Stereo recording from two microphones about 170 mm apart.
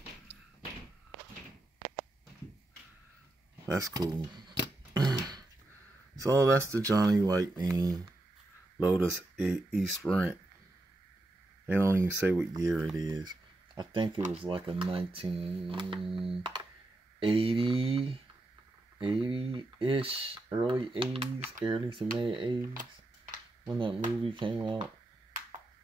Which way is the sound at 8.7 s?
10° right (ahead or behind).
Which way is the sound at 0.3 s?
90° right.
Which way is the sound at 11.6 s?
15° right (ahead or behind).